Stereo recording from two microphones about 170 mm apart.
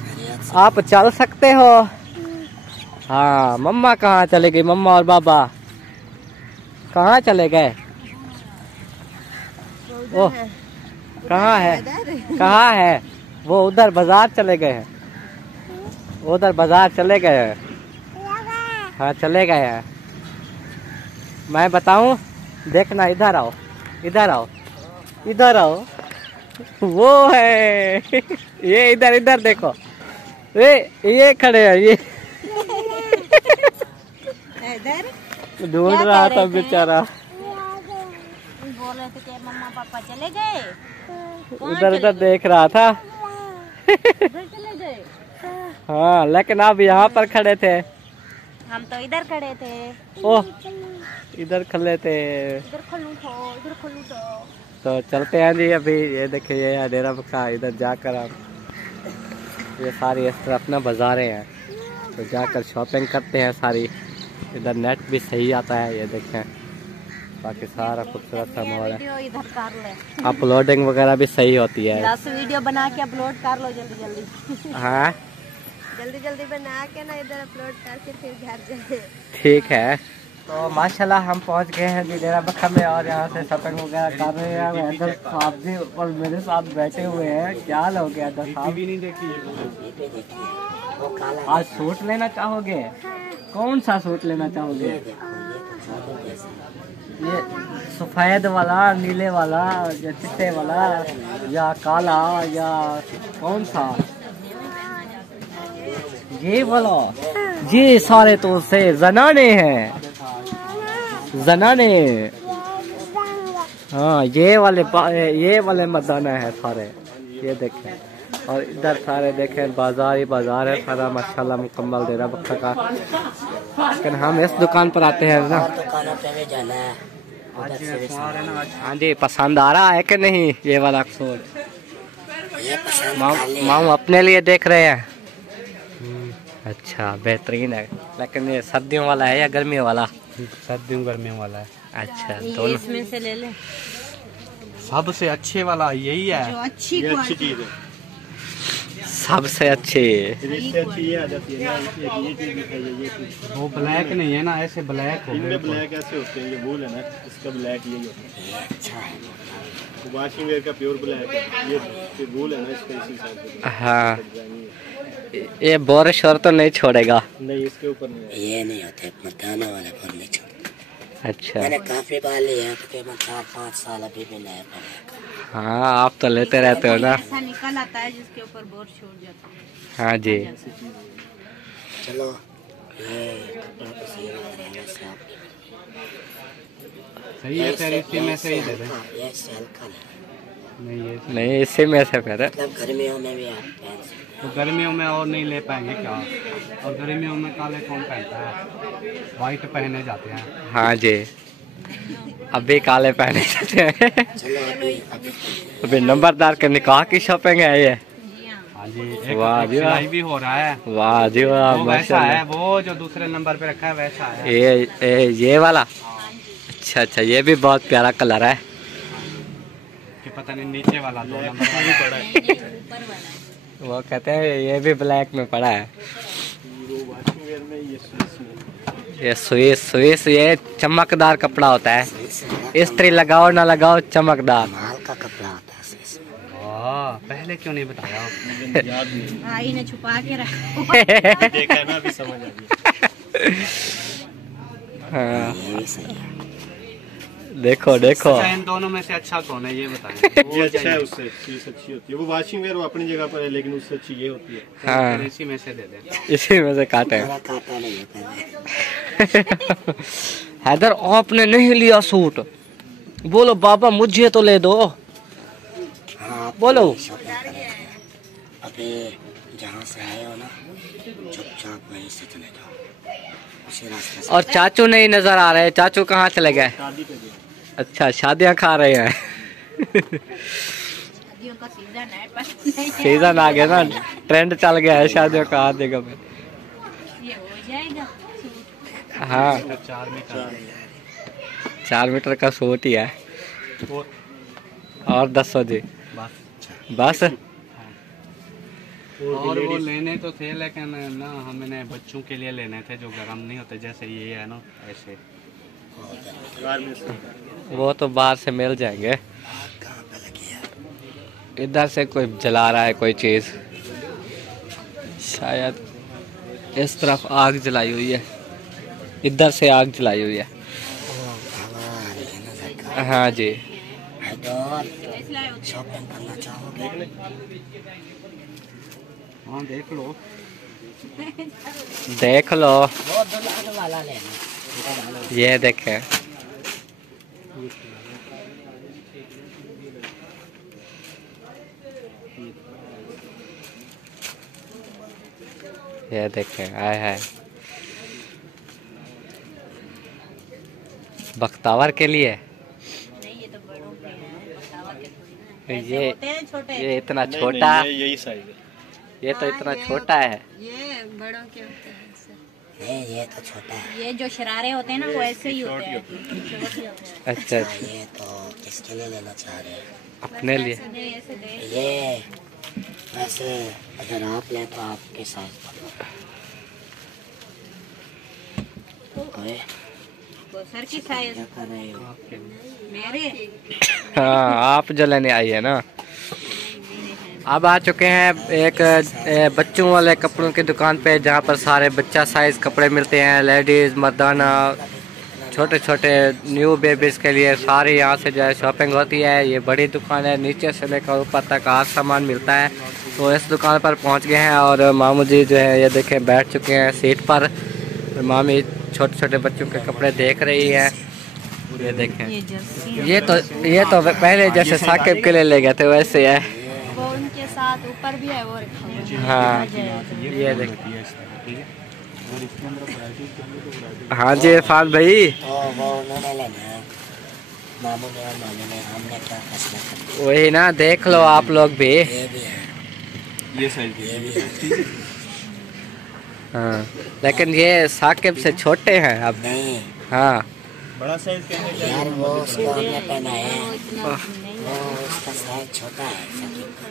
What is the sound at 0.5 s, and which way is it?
Speech, 15° left (ahead or behind).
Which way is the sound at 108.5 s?
10° left (ahead or behind).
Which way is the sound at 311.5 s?
5° right (ahead or behind).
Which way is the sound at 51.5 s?
10° left (ahead or behind).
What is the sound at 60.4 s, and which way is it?
Speech, 15° left (ahead or behind).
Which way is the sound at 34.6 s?
65° left (ahead or behind).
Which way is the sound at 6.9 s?
15° left (ahead or behind).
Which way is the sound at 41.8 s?
5° left (ahead or behind).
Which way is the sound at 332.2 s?
10° left (ahead or behind).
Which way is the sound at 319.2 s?
45° left (ahead or behind).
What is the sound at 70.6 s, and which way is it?
Speech, 20° left (ahead or behind).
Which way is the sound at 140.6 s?
30° right (ahead or behind).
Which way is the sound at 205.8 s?
5° left (ahead or behind).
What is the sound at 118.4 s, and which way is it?
Speech, 10° left (ahead or behind).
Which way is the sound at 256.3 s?
15° left (ahead or behind).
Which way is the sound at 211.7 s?
5° left (ahead or behind).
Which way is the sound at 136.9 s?
10° right (ahead or behind).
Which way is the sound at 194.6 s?
25° right (ahead or behind).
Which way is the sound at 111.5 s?
25° left (ahead or behind).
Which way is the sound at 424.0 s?
5° left (ahead or behind).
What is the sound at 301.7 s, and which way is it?
Speech, centre (ahead or behind).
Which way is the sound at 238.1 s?
15° left (ahead or behind).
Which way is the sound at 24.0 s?
10° left (ahead or behind).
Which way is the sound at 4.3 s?
25° left (ahead or behind).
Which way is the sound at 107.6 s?
40° left (ahead or behind).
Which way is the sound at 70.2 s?
20° left (ahead or behind).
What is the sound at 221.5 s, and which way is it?
Speech, 5° left (ahead or behind).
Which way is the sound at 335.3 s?
15° left (ahead or behind).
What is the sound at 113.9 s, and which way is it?
Speech, 30° left (ahead or behind).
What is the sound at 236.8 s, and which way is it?
Speech, centre (ahead or behind).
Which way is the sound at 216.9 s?
5° left (ahead or behind).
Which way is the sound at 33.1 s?
10° left (ahead or behind).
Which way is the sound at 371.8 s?
40° right (ahead or behind).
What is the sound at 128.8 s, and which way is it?
Speech, 15° right (ahead or behind).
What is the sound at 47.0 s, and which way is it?
A woman's voice, 5° left (ahead or behind).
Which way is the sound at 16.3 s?
15° left (ahead or behind).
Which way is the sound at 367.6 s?
30° left (ahead or behind).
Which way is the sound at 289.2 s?
5° left (ahead or behind).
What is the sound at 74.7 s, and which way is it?
Speech, 10° left (ahead or behind).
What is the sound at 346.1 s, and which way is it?
Speech, 15° left (ahead or behind).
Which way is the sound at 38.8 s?
10° left (ahead or behind).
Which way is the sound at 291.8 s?
15° left (ahead or behind).